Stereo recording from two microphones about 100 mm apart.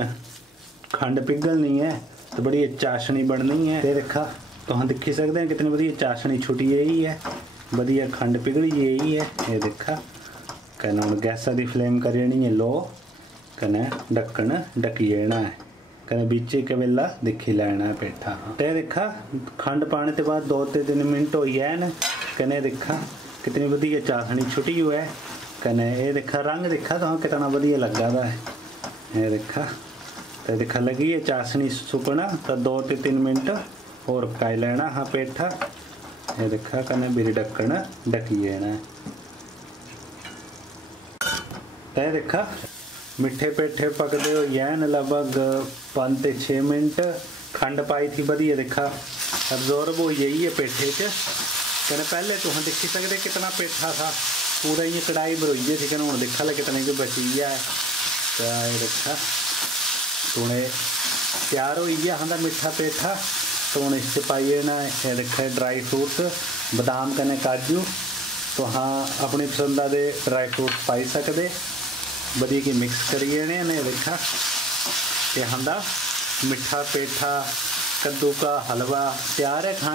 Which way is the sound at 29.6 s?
65° right (ahead or behind).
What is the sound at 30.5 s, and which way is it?
Speech, 50° right (ahead or behind).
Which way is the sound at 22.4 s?
55° right (ahead or behind).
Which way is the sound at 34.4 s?
60° right (ahead or behind).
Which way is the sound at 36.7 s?
60° right (ahead or behind).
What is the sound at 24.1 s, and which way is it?
Speech, 55° right (ahead or behind).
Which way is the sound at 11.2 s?
55° right (ahead or behind).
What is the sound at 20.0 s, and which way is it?
Speech, 45° right (ahead or behind).